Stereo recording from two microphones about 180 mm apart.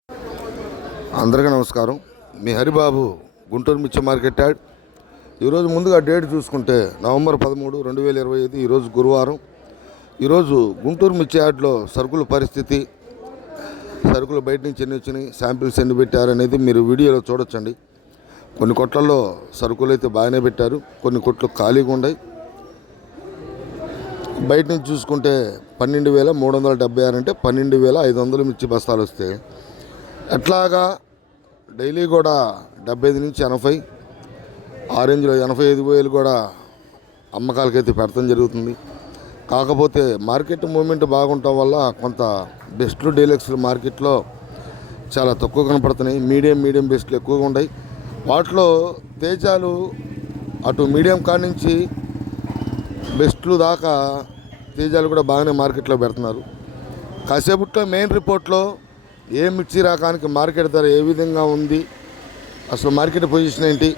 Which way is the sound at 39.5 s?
40° left (ahead or behind).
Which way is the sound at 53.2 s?
35° left (ahead or behind).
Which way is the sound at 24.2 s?
30° left (ahead or behind).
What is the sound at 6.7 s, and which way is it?
Speech, 45° left (ahead or behind).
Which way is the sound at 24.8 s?
30° left (ahead or behind).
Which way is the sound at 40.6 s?
25° left (ahead or behind).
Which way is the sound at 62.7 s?
30° left (ahead or behind).